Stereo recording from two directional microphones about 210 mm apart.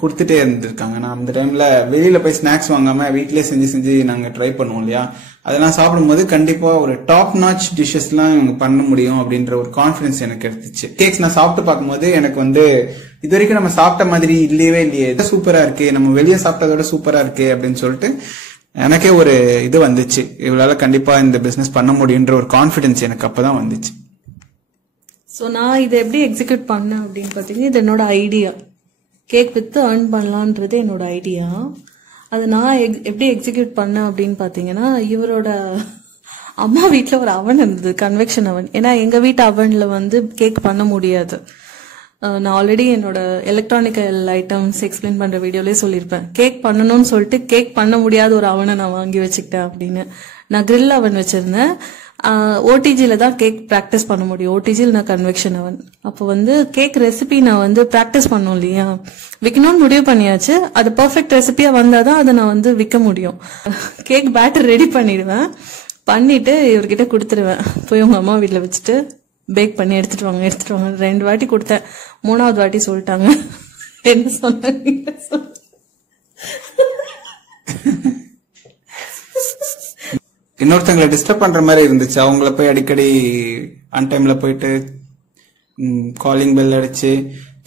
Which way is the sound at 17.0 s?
55° right (ahead or behind).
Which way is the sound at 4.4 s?
30° right (ahead or behind).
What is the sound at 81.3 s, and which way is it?
A man's voice, 20° right (ahead or behind).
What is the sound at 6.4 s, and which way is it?
Speech, 35° right (ahead or behind).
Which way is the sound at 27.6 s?
50° right (ahead or behind).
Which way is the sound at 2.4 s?
40° right (ahead or behind).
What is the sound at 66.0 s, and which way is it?
Speech, 45° right (ahead or behind).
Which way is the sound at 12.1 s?
40° right (ahead or behind).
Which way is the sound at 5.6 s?
50° right (ahead or behind).